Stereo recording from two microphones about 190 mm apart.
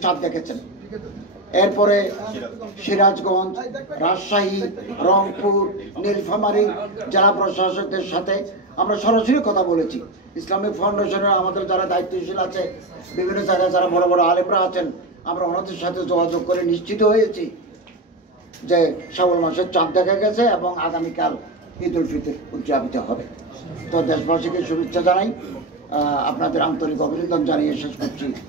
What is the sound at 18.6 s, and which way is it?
Speech, 45° left (ahead or behind).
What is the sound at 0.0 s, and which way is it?
Speech, 40° left (ahead or behind).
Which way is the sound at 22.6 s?
40° left (ahead or behind).